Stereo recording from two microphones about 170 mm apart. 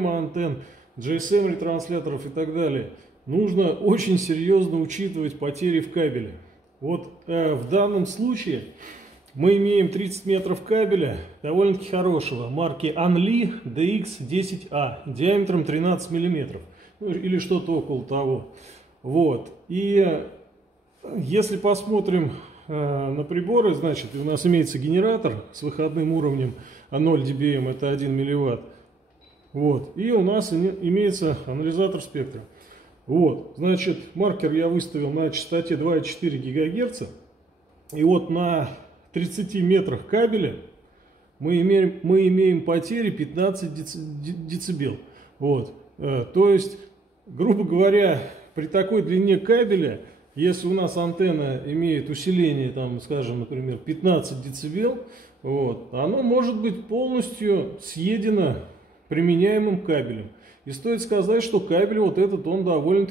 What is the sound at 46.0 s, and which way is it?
A man's voice, 55° right (ahead or behind).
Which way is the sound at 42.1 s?
60° right (ahead or behind).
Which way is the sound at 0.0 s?
45° right (ahead or behind).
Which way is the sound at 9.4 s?
40° right (ahead or behind).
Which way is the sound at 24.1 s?
60° right (ahead or behind).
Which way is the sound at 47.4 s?
45° right (ahead or behind).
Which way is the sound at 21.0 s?
40° right (ahead or behind).